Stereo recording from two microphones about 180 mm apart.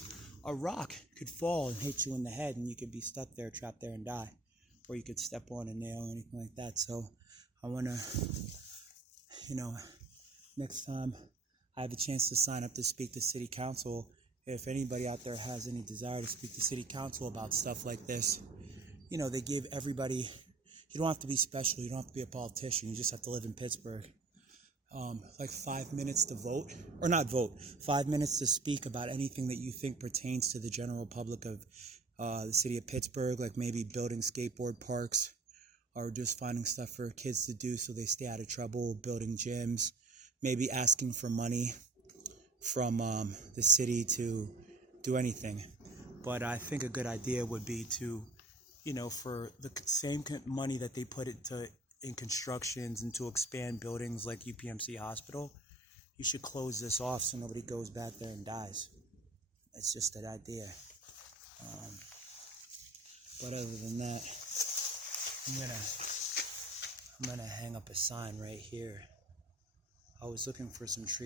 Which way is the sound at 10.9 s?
25° right (ahead or behind).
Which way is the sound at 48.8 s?
15° left (ahead or behind).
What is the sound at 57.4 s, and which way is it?
Speech, 25° right (ahead or behind).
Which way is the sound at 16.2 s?
55° right (ahead or behind).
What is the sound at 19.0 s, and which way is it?
Speech, 20° right (ahead or behind).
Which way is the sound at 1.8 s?
10° right (ahead or behind).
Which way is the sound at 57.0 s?
10° right (ahead or behind).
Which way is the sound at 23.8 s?
35° right (ahead or behind).